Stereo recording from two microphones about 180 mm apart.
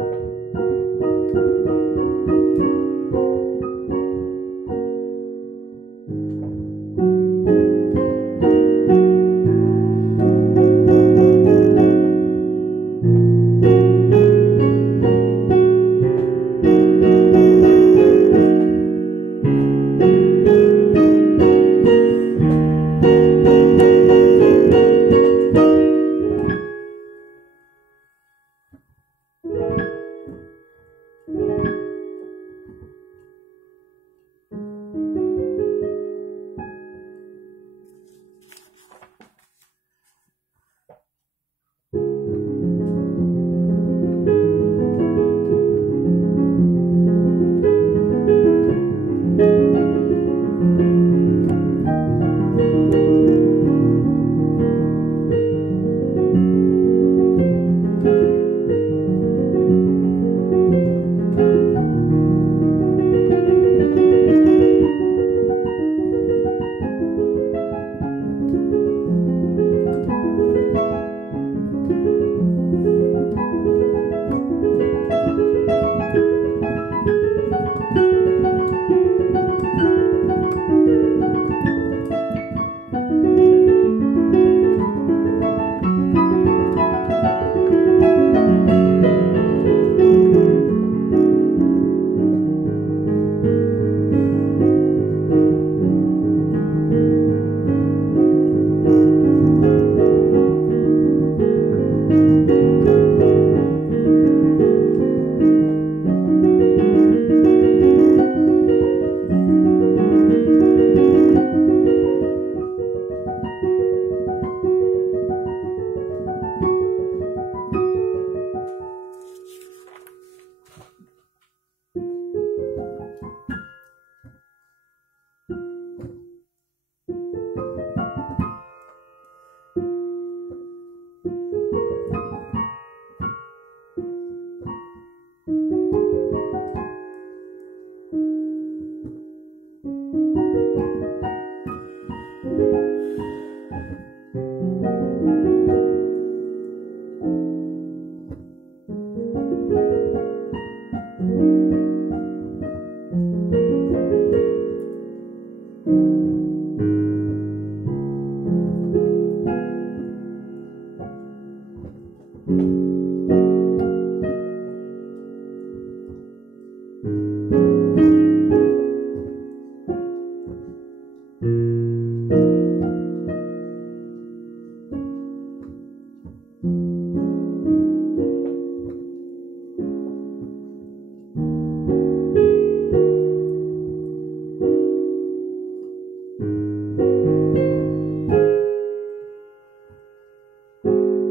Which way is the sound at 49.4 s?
40° left (ahead or behind).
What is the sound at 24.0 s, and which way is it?
Keyboard, 40° left (ahead or behind).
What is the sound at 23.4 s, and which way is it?
Music, 40° left (ahead or behind).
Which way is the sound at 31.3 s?
40° left (ahead or behind).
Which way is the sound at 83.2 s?
40° left (ahead or behind).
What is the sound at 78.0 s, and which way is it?
Music, 40° left (ahead or behind).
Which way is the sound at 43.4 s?
30° left (ahead or behind).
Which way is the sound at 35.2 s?
40° left (ahead or behind).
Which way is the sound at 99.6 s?
35° left (ahead or behind).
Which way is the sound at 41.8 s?
35° left (ahead or behind).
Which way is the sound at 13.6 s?
40° left (ahead or behind).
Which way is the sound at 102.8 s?
35° left (ahead or behind).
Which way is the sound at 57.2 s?
40° left (ahead or behind).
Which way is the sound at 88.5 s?
40° left (ahead or behind).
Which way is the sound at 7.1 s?
40° left (ahead or behind).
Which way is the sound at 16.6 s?
40° left (ahead or behind).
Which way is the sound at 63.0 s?
40° left (ahead or behind).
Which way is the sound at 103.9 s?
40° left (ahead or behind).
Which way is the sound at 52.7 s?
35° left (ahead or behind).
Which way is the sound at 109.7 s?
45° left (ahead or behind).